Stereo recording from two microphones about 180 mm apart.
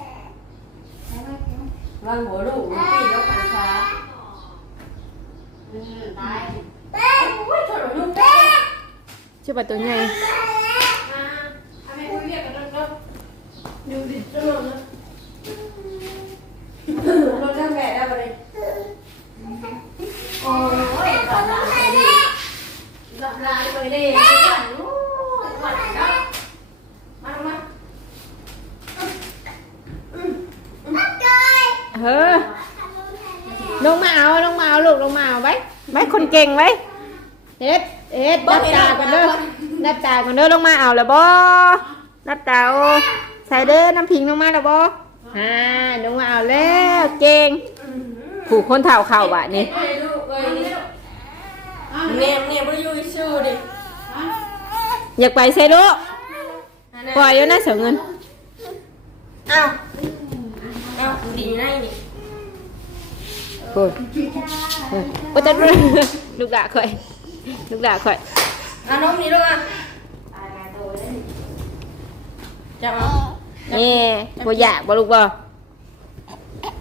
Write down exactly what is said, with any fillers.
วางหัวลูกปียกขาช้าตายอุ้ยถอดลูกชื่อปัตตัวใหญ่ทำไมคุยเรียกกันรถดูดิจะลงนะรถนั่งแบกได้ปะเนี่ยโอ้ยหลับหลับเลยดิหลับหลับเลยดิหลับลูกหลับแล้วมามาเฮ้อลงมาเอาลงมาเอาลูกลงมาเอาไว้ไว้คนเก่งไว้เอ็ดเอ็ดนับตากันเด้อนับตากันเด้อลงมาเอาแล้วบ่นับตาโอ้ใส่เด้อน้ำพิงลงมาแล้วบ่อ่าลงมาเอาแล้วเก่งขู่คนเท่าเข่าบะนี่เนมเนมไม่ยุ่ยชื่อดิอยากไปใส่ลูกปล่อยอยู่นะเสียเงินเอาเอาดีนะนี่โอ้ยโอ้ยจัดเลยลูกด่าข่อยลูกด่าข่อยเอาน้องนี่ด้วยจับเอานี่บ่อยากบ่ลูกบ่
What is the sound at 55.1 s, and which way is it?
A woman's voice, 25° left (ahead or behind).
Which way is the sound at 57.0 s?
25° left (ahead or behind).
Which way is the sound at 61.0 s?
40° left (ahead or behind).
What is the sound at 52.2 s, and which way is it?
A woman's voice, 25° left (ahead or behind).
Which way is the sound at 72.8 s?
30° left (ahead or behind).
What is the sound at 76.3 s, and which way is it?
Crying, 10° right (ahead or behind).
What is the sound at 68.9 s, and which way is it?
A woman's voice, 45° left (ahead or behind).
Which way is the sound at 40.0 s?
30° left (ahead or behind).